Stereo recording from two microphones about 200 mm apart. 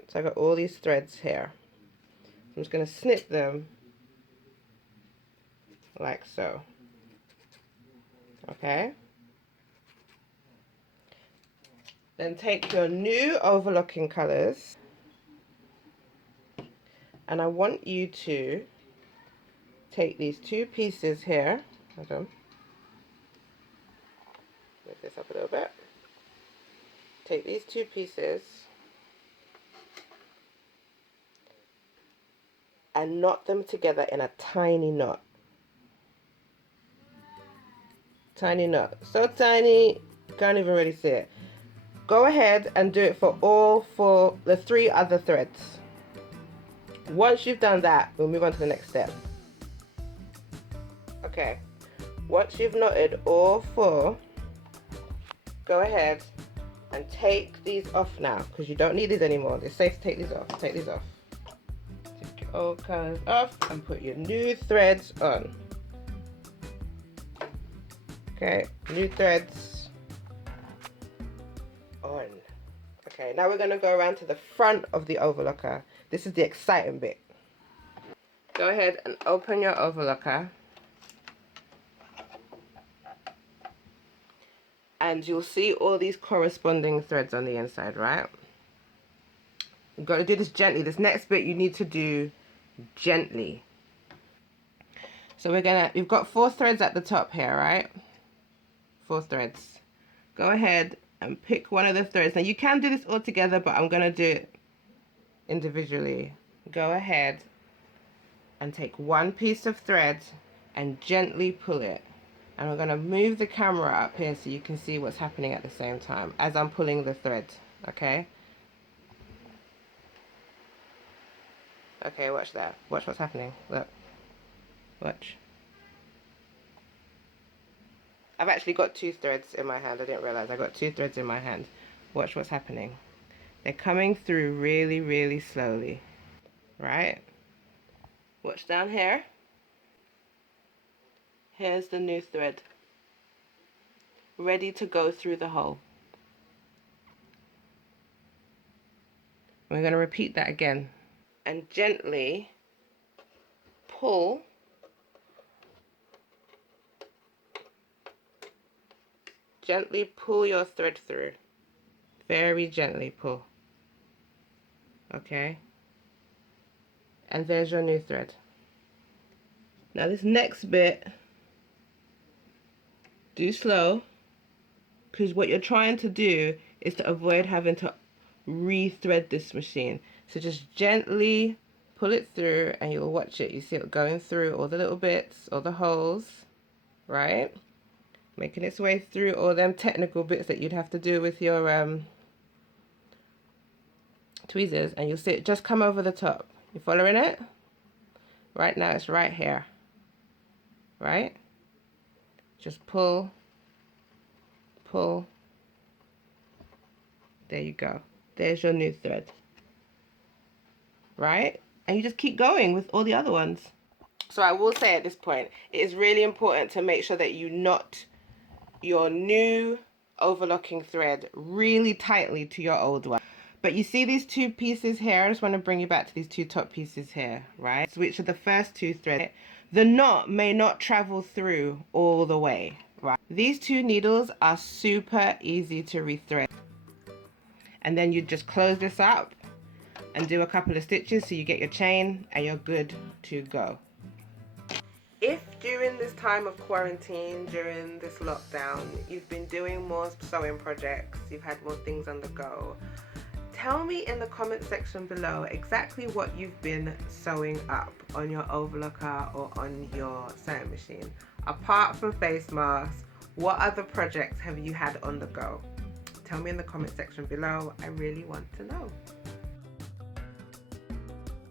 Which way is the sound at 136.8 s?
35° right (ahead or behind).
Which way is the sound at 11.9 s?
35° right (ahead or behind).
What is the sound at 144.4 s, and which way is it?
Speech, 35° right (ahead or behind).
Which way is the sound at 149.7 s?
50° right (ahead or behind).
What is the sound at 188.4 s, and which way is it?
Speech, 35° right (ahead or behind).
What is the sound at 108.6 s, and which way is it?
Speech, 20° right (ahead or behind).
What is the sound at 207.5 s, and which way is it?
Speech, 45° right (ahead or behind).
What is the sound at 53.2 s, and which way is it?
Speech, 25° right (ahead or behind).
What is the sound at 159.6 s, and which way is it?
Speech, 25° right (ahead or behind).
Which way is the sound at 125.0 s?
40° right (ahead or behind).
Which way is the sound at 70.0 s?
Centre (ahead or behind).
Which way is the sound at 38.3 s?
30° right (ahead or behind).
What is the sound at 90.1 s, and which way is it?
Speech, 15° right (ahead or behind).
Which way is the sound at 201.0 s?
25° right (ahead or behind).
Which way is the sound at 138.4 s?
45° right (ahead or behind).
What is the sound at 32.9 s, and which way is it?
Speech, 25° right (ahead or behind).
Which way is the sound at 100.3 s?
45° right (ahead or behind).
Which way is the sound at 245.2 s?
Centre (ahead or behind).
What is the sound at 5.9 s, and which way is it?
Speech, 35° right (ahead or behind).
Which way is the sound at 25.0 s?
25° right (ahead or behind).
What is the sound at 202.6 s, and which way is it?
Speech, 30° right (ahead or behind).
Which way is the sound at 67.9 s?
Centre (ahead or behind).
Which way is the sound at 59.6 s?
15° right (ahead or behind).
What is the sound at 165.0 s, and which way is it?
Speech, 35° right (ahead or behind).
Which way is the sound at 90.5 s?
15° right (ahead or behind).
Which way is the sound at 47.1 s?
25° right (ahead or behind).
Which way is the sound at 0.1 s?
25° right (ahead or behind).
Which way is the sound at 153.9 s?
35° right (ahead or behind).